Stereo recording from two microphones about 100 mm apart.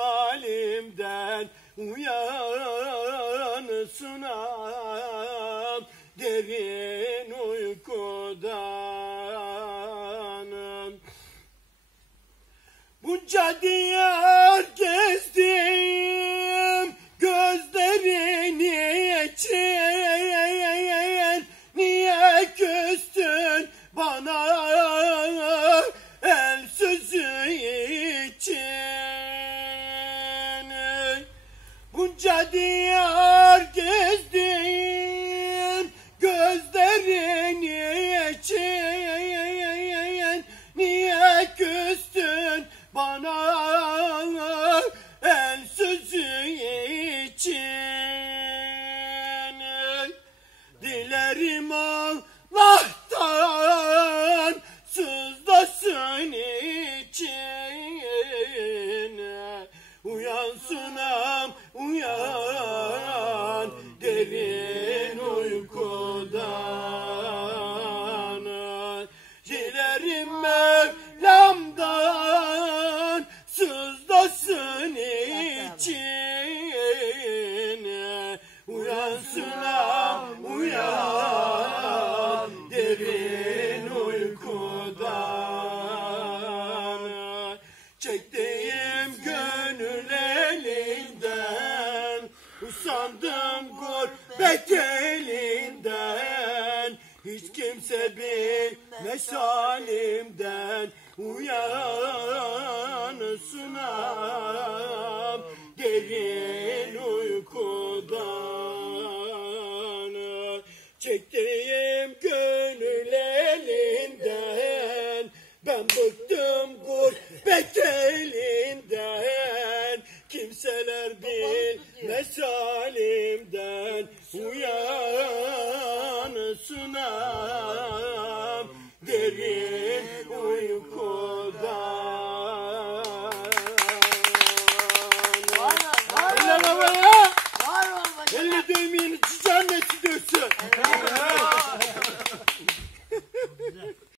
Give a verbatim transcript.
halimden uyanırsın ağam derin uykudan. Bunca diyar gezdim gözlerini için, niye küstün bana el sözü için? Bunca diyar gezdim gözlerini için, niye küstün bana el sözü için? Dilerim Allah'tan sızlasın içine, uyansın am uyan derin uykudan. Dilerim Mevlam'dan sızlasın içine, uyansın am uyan derin uykudan. Çektiğim gönül elinden, usandım gurbet elinden, hiç kimse bilmez halimden uyanırsın am derin uykudan. Çektiğim gönül elinden, ben bıktım gurbet elinden, kimseler bilmez halimden uyanırsın am derin uykudan. Eller havaya! Elle dövmeyin, cici annesi dövsün!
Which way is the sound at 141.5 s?
5° right (ahead or behind).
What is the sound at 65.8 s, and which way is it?
Mantra, 15° right (ahead or behind).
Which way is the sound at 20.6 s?
Centre (ahead or behind).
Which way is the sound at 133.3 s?
Centre (ahead or behind).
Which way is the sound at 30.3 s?
Centre (ahead or behind).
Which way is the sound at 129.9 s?
Centre (ahead or behind).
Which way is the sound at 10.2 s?
10° right (ahead or behind).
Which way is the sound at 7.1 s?
Centre (ahead or behind).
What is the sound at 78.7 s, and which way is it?
Male singing, centre (ahead or behind).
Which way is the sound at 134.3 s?
Centre (ahead or behind).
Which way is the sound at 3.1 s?
Centre (ahead or behind).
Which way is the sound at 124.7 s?
65° right (ahead or behind).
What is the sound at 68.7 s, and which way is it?
Mantra, 5° right (ahead or behind).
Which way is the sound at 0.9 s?
10° right (ahead or behind).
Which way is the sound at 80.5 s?
Centre (ahead or behind).